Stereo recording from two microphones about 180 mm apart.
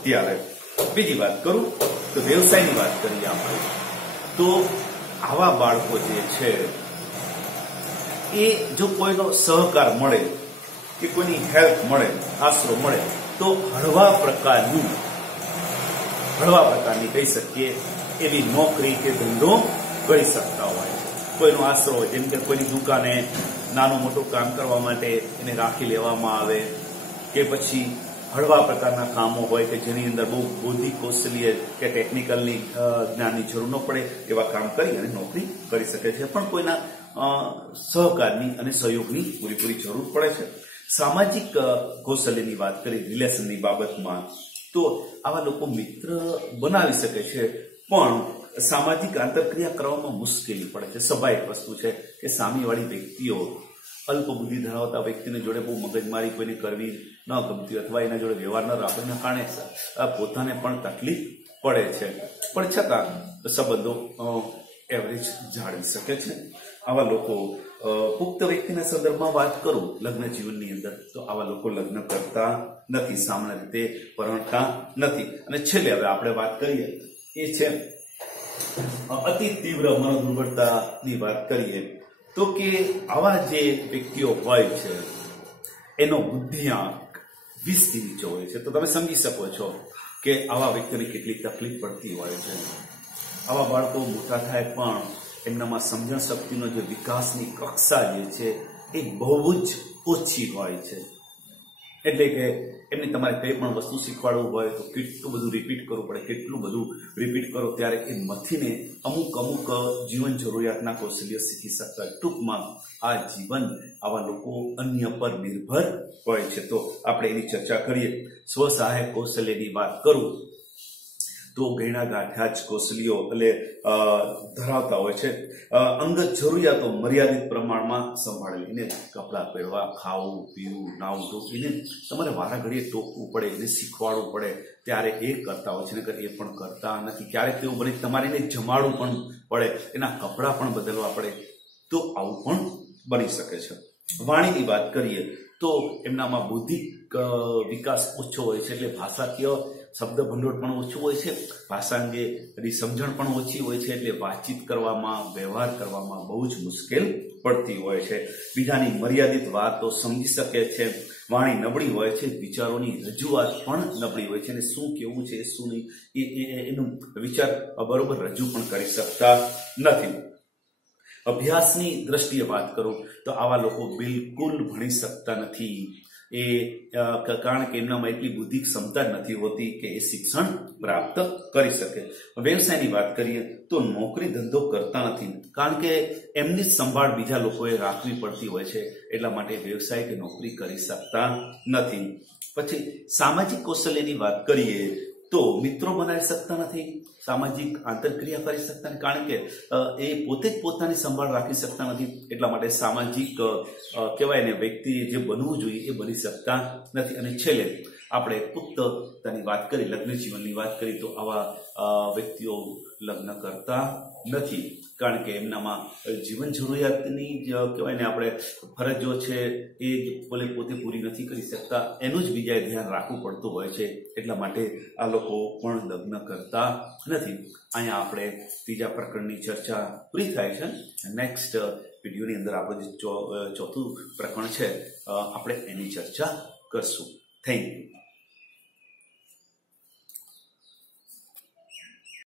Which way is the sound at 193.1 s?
Centre (ahead or behind).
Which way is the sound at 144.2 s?
Centre (ahead or behind).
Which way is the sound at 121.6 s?
15° right (ahead or behind).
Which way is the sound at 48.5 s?
10° right (ahead or behind).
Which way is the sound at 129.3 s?
10° right (ahead or behind).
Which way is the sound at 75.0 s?
10° right (ahead or behind).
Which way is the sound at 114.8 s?
10° right (ahead or behind).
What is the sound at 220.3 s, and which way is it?
Speech, 10° right (ahead or behind).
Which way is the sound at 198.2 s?
5° right (ahead or behind).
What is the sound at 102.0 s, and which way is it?
A man's voice, 10° right (ahead or behind).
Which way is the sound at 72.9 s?
15° right (ahead or behind).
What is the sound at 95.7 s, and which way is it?
A man's voice, 15° right (ahead or behind).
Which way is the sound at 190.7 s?
10° right (ahead or behind).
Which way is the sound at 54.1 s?
10° right (ahead or behind).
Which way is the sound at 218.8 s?
10° right (ahead or behind).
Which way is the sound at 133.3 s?
10° right (ahead or behind).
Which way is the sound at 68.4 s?
10° right (ahead or behind).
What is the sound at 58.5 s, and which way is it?
A man's voice, 10° right (ahead or behind).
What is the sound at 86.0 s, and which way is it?
A man's voice, 10° right (ahead or behind).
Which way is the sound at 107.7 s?
10° right (ahead or behind).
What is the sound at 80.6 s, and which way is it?
A man's voice, 15° right (ahead or behind).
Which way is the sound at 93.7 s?
15° right (ahead or behind).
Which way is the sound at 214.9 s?
Centre (ahead or behind).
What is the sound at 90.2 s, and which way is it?
A man's voice, 10° right (ahead or behind).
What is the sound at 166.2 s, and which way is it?
A man's voice, 10° right (ahead or behind).